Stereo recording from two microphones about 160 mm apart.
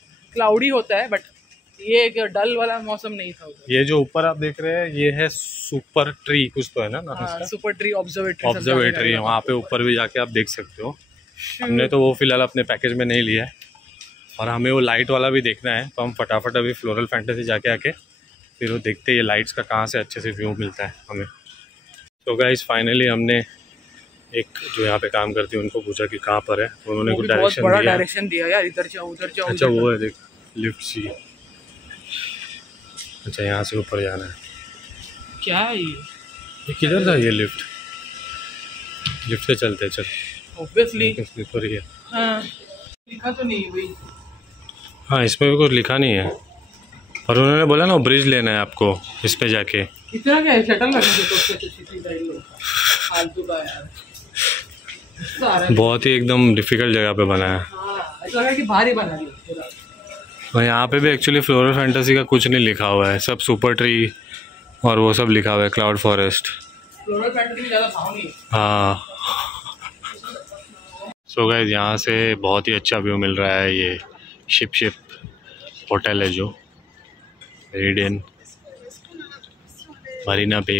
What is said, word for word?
Cloudy होता है, but ये एक डल वाला मौसम नहीं था उधर। ये जो ऊपर आप देख रहे हैं ये है सुपर ट्री, कुछ तो है ना नाम इसका? सुपर ट्री ऑब्जर्वेटरी ऑब्जर्वेटरी है, वहाँ पे ऊपर भी जाके आप देख सकते हो। हमने तो वो फिलहाल अपने पैकेज में नहीं लिया है और हमें वो लाइट वाला भी देखना है, तो हम फटाफट अभी फ्लोरल फैंटेसी जाके आके फिर वो देखते हैं ये लाइट्स का कहाँ से अच्छे से व्यू मिलता है हमें। तो गाइस फाइनली हमने एक जो यहाँ पे काम करती है उनको पूछा कि कहाँ पर है, तो उन्होंने कुछ डायरेक्शन दिया। डायरेक्शन दिया यार, इधर जाओ उधर जाओ। अच्छा वो है देख लिफ्ट सी, अच्छा यहाँ से ऊपर जाना है। क्या है ये? ये किधर था ये लिफ्ट? लिफ्ट से चलते चल ऑब्वियसली ऊपर ही है। हाँ लिखा तो नहीं भाई। हाँ इसमें भी कुछ लिखा नहीं है, पर उन्होंने बोला ना ब्रिज लेना है आपको इस पे जाके। इतना क्या है शटल लगेगा फालतू का यार, बहुत ही एकदम डिफिकल्ट जगह पे बना है। हाँ, ऐसा लगा कि भारी बना है। और यहाँ पे भी एक्चुअली फ्लोरल फैंटेसी का कुछ नहीं लिखा हुआ है, सब सुपर ट्री और वो सब लिखा हुआ है, क्लाउड फॉरेस्ट। फ्लोरल फैंटेसी में ज़्यादा भाव नहीं है। हाँ सो गाइस यहाँ से बहुत ही अच्छा व्यू मिल रहा है। ये शिप शिप होटल है जो मेरिडियन मरीना पे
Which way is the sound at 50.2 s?
25° right (ahead or behind).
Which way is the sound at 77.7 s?
10° right (ahead or behind).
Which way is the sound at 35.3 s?
40° right (ahead or behind).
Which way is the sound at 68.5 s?
Centre (ahead or behind).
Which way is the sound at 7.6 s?
20° right (ahead or behind).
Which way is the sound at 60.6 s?
15° right (ahead or behind).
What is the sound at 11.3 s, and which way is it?
Speech, 20° right (ahead or behind).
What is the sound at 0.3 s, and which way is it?
A man's voice, 15° right (ahead or behind).